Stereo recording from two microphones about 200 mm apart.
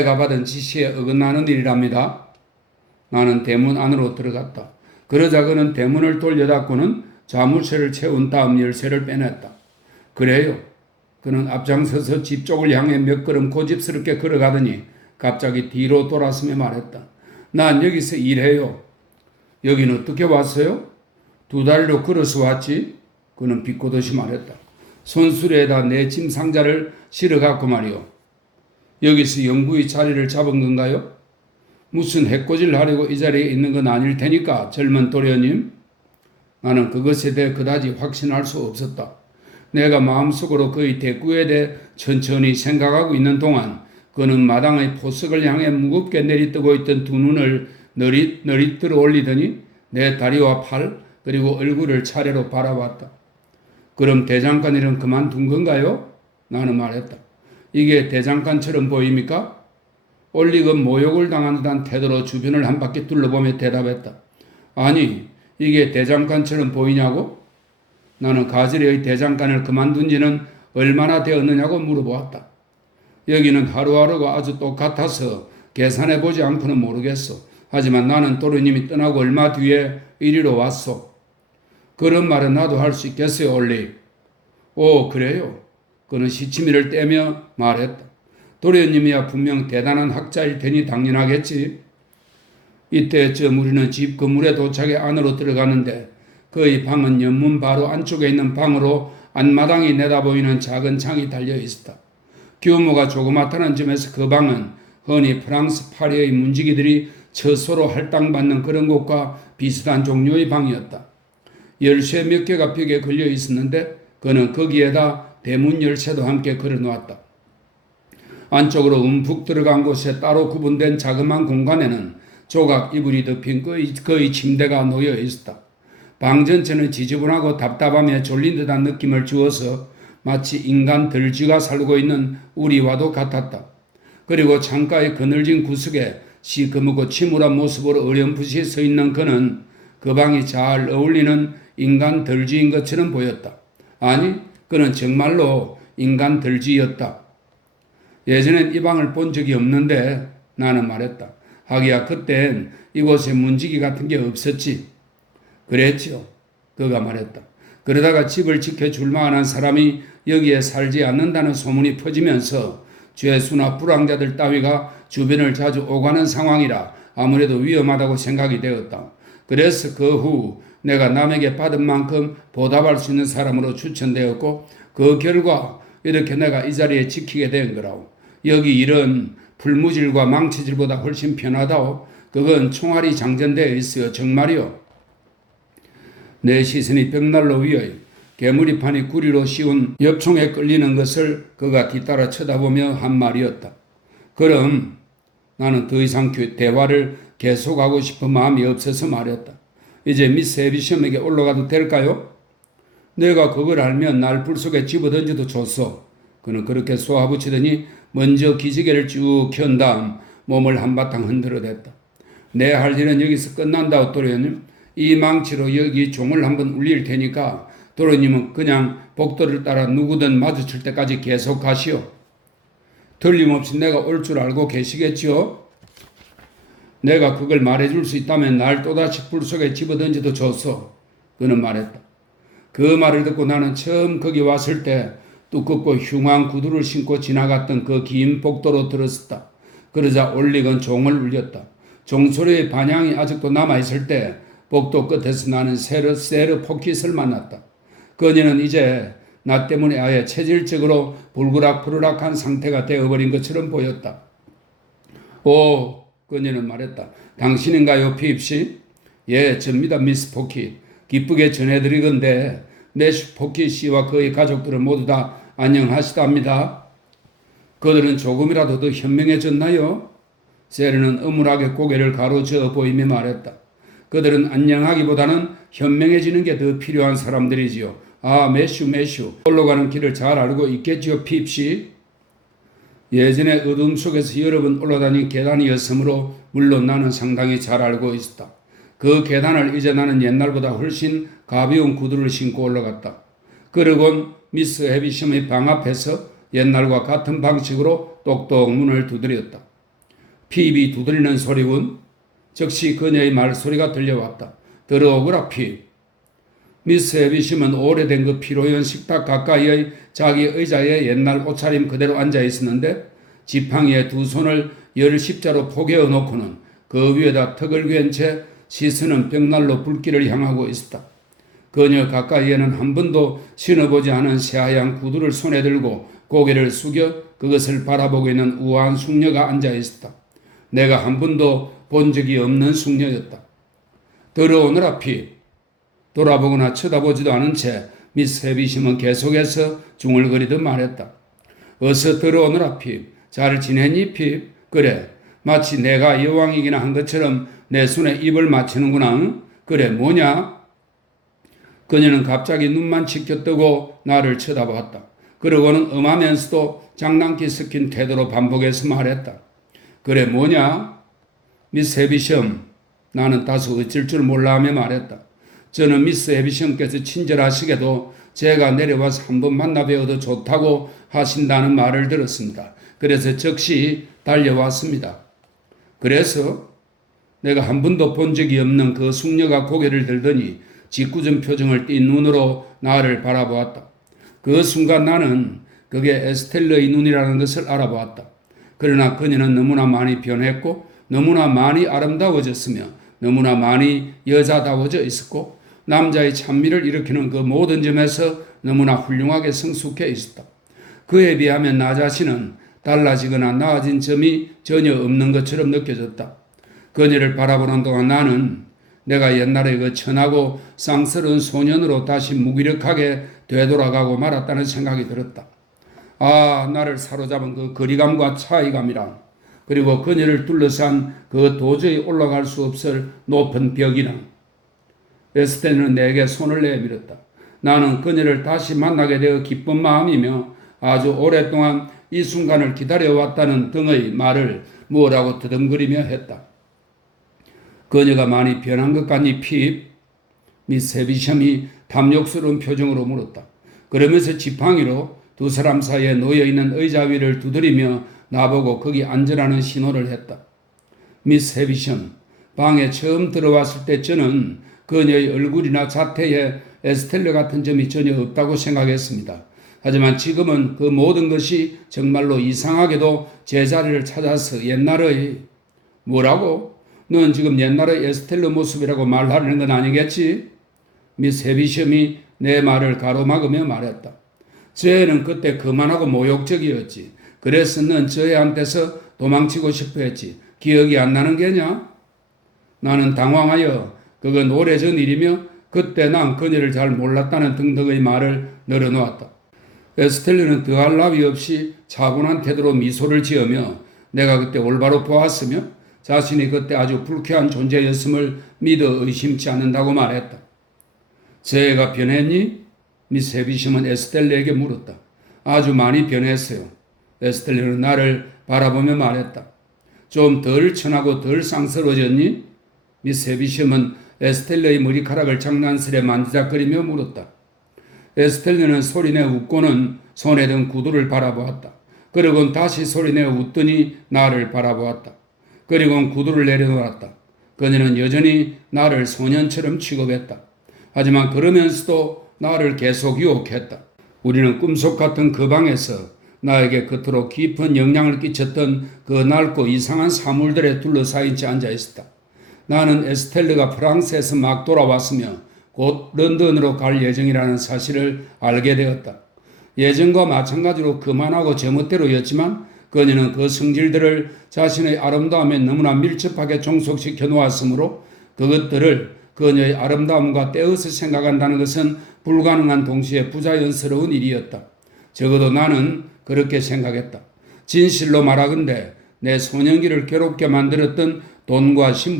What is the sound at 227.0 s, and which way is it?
A man's voice, 40° right (ahead or behind).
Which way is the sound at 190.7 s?
40° right (ahead or behind).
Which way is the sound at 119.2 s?
40° right (ahead or behind).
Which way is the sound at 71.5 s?
40° right (ahead or behind).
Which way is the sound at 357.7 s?
40° right (ahead or behind).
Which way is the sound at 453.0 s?
40° right (ahead or behind).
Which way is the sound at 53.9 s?
40° right (ahead or behind).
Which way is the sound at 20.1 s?
40° right (ahead or behind).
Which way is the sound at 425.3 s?
35° right (ahead or behind).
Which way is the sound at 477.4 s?
40° right (ahead or behind).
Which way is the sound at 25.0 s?
40° right (ahead or behind).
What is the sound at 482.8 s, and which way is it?
A man's voice, 40° right (ahead or behind).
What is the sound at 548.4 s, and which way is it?
A man's voice, 40° right (ahead or behind).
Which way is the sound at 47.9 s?
40° right (ahead or behind).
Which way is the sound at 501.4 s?
45° right (ahead or behind).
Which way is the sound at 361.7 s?
40° right (ahead or behind).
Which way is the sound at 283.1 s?
40° right (ahead or behind).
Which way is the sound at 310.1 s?
40° right (ahead or behind).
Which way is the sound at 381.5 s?
40° right (ahead or behind).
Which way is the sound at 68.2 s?
40° right (ahead or behind).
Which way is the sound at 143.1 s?
40° right (ahead or behind).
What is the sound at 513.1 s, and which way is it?
A man's voice, 40° right (ahead or behind).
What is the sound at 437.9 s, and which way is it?
A man's voice, 40° right (ahead or behind).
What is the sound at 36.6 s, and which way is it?
Speech, 35° right (ahead or behind).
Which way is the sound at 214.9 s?
45° right (ahead or behind).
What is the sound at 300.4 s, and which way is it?
Speech, 40° right (ahead or behind).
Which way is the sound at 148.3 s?
40° right (ahead or behind).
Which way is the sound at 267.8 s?
40° right (ahead or behind).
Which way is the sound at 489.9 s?
45° right (ahead or behind).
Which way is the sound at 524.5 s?
45° right (ahead or behind).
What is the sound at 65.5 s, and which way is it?
A man's voice, 40° right (ahead or behind).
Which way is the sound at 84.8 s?
40° right (ahead or behind).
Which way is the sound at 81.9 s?
40° right (ahead or behind).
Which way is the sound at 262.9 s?
40° right (ahead or behind).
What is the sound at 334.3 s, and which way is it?
Speech, 40° right (ahead or behind).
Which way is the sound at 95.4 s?
40° right (ahead or behind).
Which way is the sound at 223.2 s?
40° right (ahead or behind).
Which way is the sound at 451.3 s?
40° right (ahead or behind).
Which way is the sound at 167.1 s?
40° right (ahead or behind).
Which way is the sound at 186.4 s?
35° right (ahead or behind).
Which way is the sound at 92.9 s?
40° right (ahead or behind).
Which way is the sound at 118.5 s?
40° right (ahead or behind).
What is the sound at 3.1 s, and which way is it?
A man's voice, 45° right (ahead or behind).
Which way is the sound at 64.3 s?
40° right (ahead or behind).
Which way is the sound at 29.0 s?
40° right (ahead or behind).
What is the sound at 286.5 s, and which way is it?
A man's voice, 40° right (ahead or behind).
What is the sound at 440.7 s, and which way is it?
A man's voice, 40° right (ahead or behind).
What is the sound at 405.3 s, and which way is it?
A man's voice, 40° right (ahead or behind).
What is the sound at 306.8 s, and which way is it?
Speech, 40° right (ahead or behind).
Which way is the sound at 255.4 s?
40° right (ahead or behind).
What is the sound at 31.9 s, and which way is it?
Speech, 35° right (ahead or behind).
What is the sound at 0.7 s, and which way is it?
A man's voice, 45° right (ahead or behind).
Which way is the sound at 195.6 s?
40° right (ahead or behind).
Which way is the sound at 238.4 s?
40° right (ahead or behind).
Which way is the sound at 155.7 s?
40° right (ahead or behind).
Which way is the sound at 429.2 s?
35° right (ahead or behind).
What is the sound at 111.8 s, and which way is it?
A man's voice, 40° right (ahead or behind).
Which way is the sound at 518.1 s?
40° right (ahead or behind).